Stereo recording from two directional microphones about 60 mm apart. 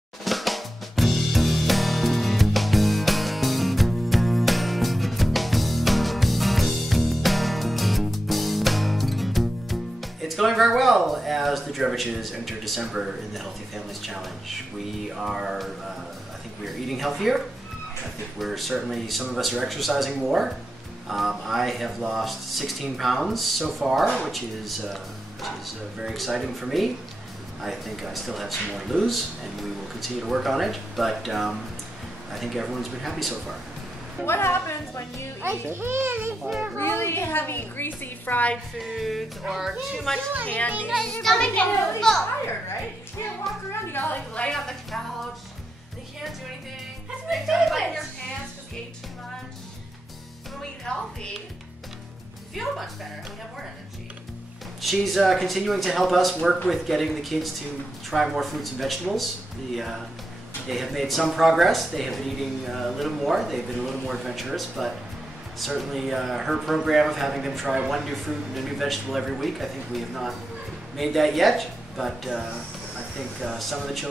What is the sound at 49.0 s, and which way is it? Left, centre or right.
Music, centre.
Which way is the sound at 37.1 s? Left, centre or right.
Left.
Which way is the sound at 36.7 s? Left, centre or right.
Left.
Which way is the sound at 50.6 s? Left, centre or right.
Centre.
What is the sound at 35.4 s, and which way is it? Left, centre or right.
A child's voice, right.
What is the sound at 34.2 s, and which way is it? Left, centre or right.
A woman's voice, left.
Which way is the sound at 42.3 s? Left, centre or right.
Left.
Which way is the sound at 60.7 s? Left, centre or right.
Centre.